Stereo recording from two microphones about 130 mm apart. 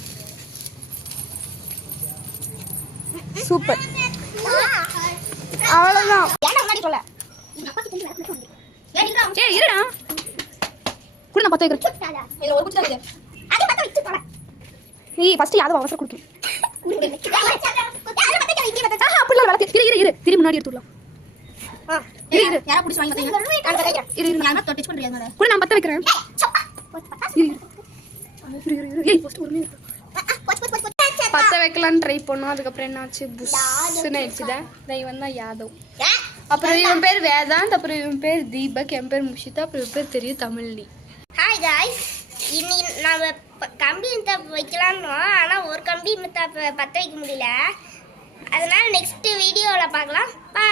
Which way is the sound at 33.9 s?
20° left (ahead or behind).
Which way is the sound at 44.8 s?
20° left (ahead or behind).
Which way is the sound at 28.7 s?
15° left (ahead or behind).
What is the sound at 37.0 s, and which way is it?
A woman's voice, 20° left (ahead or behind).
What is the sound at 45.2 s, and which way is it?
A child's voice, 30° left (ahead or behind).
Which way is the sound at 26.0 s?
10° right (ahead or behind).